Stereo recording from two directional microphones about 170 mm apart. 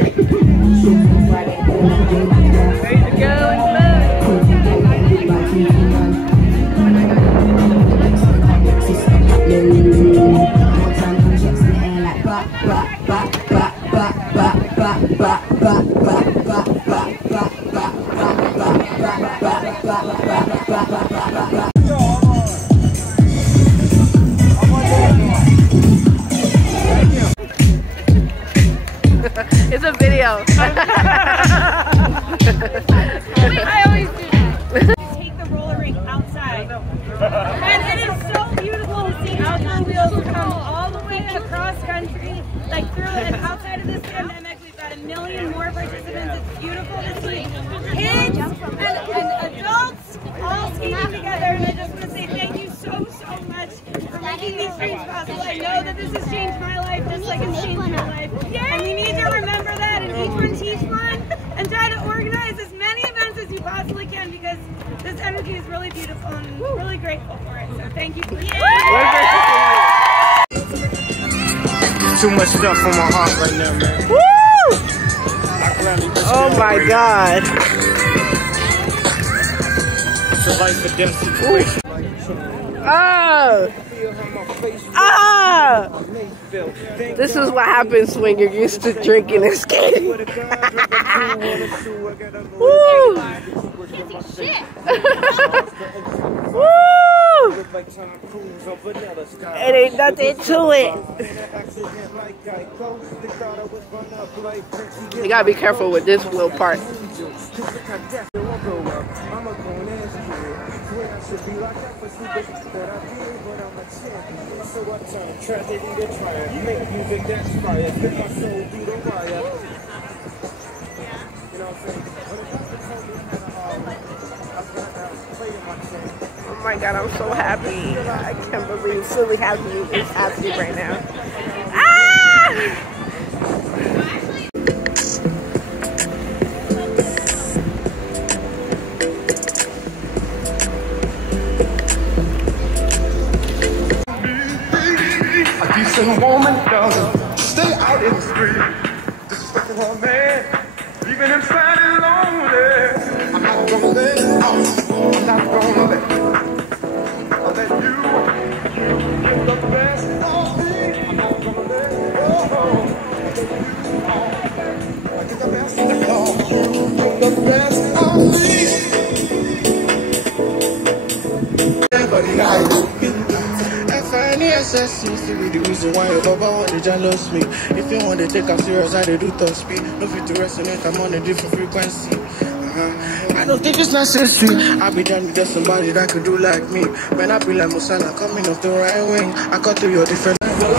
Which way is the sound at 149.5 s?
45° right (ahead or behind).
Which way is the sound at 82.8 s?
15° right (ahead or behind).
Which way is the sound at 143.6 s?
50° right (ahead or behind).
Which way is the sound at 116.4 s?
40° right (ahead or behind).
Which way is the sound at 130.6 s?
5° left (ahead or behind).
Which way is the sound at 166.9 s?
35° right (ahead or behind).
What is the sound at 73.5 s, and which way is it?
Speech, 40° right (ahead or behind).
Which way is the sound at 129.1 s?
20° left (ahead or behind).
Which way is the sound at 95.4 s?
5° right (ahead or behind).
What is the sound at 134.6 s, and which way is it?
Music, 55° right (ahead or behind).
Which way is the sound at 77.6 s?
25° right (ahead or behind).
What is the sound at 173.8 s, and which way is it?
Music, 55° right (ahead or behind).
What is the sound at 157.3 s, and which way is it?
Music, 45° right (ahead or behind).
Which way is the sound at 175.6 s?
45° right (ahead or behind).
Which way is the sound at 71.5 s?
10° right (ahead or behind).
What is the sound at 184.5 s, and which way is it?
Speech, 40° right (ahead or behind).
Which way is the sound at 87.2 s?
10° right (ahead or behind).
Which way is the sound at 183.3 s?
45° right (ahead or behind).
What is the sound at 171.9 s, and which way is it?
Music, 65° right (ahead or behind).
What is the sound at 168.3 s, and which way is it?
Music, 45° right (ahead or behind).